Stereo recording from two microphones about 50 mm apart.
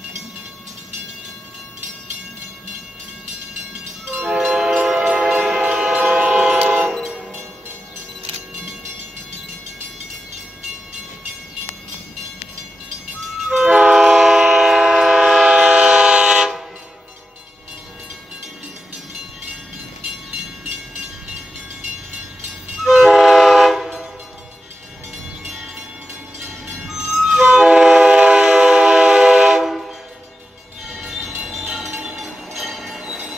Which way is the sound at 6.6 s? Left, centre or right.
Right.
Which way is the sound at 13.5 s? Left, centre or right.
Centre.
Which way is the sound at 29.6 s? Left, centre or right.
Centre.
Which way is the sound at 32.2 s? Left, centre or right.
Centre.